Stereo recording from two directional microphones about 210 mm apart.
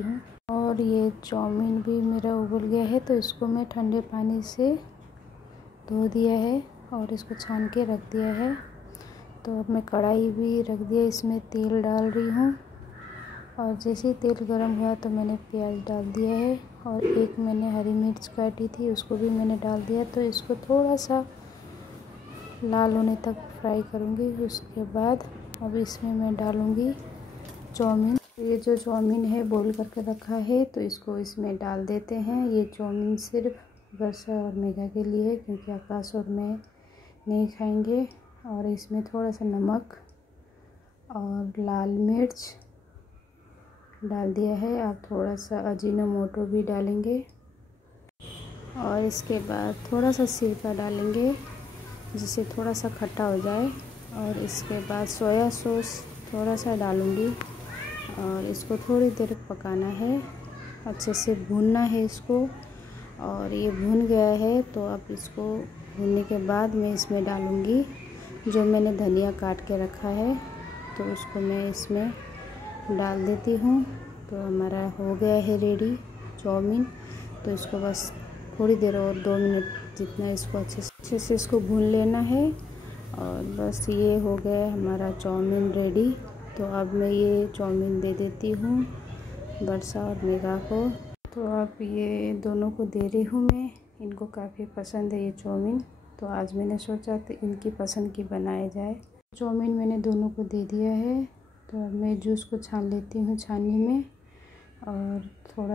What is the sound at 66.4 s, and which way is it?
A woman's voice, 15° left (ahead or behind).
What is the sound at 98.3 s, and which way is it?
A woman's voice, 5° left (ahead or behind).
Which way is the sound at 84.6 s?
10° left (ahead or behind).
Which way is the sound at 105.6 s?
10° left (ahead or behind).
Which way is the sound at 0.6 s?
20° left (ahead or behind).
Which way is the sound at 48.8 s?
15° left (ahead or behind).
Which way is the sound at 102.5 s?
15° left (ahead or behind).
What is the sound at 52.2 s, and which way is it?
A woman's voice, 15° left (ahead or behind).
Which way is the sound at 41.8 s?
15° left (ahead or behind).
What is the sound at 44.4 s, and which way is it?
A woman's voice, 20° left (ahead or behind).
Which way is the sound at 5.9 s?
20° left (ahead or behind).